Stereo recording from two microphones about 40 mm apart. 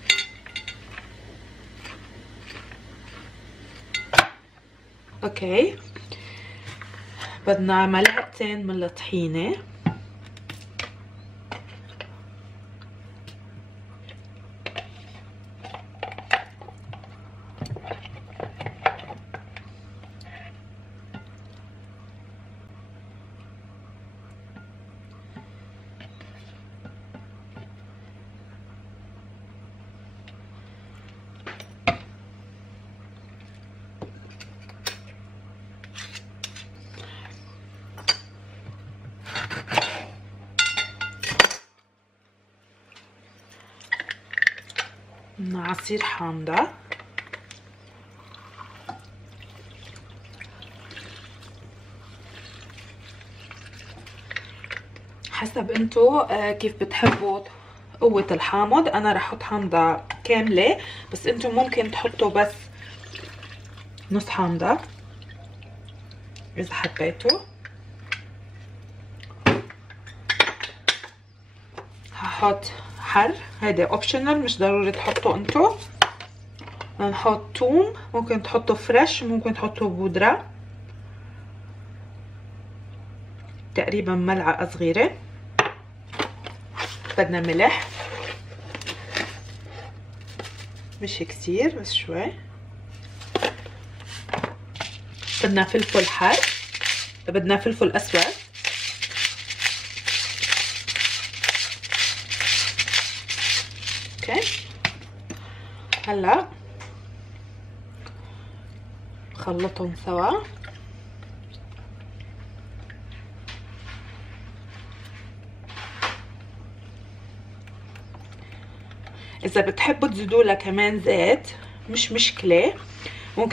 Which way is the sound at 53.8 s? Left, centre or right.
Centre.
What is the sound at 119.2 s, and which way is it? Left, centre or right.
Speech, centre.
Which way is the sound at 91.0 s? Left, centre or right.
Centre.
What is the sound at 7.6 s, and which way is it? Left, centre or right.
Speech, centre.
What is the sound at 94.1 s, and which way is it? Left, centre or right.
Chopping, centre.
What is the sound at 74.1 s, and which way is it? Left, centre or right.
A woman's voice, centre.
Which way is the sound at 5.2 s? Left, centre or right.
Centre.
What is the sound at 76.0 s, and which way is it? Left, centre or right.
Chopping, right.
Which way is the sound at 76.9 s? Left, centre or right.
Centre.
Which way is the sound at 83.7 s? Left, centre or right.
Centre.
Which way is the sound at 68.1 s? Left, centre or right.
Centre.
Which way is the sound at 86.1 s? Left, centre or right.
Centre.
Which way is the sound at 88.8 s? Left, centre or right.
Centre.